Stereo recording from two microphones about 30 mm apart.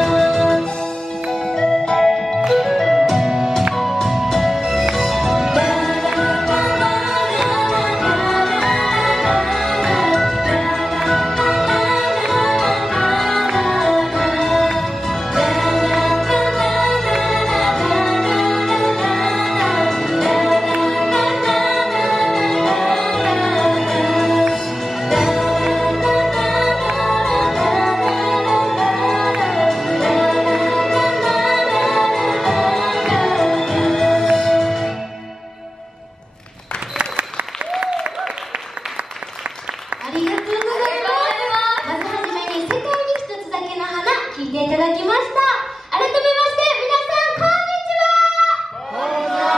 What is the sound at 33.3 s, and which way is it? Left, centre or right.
Music, centre.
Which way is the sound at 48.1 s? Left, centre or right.
Centre.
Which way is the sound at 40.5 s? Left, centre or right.
Centre.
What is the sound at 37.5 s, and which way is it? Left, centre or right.
Applause, centre.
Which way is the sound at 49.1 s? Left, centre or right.
Centre.